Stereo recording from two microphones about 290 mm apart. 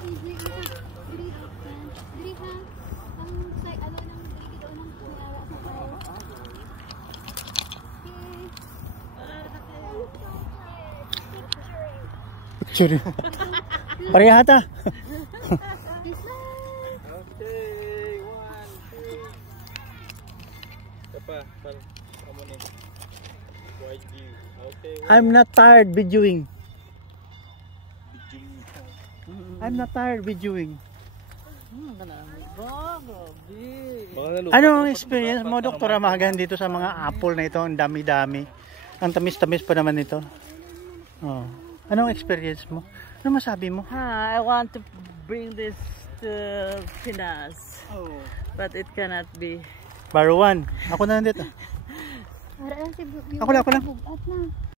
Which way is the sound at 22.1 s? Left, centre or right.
Right.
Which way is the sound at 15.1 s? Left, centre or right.
Centre.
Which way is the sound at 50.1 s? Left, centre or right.
Centre.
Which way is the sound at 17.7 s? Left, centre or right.
Centre.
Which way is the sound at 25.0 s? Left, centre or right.
Left.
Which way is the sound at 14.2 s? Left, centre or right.
Left.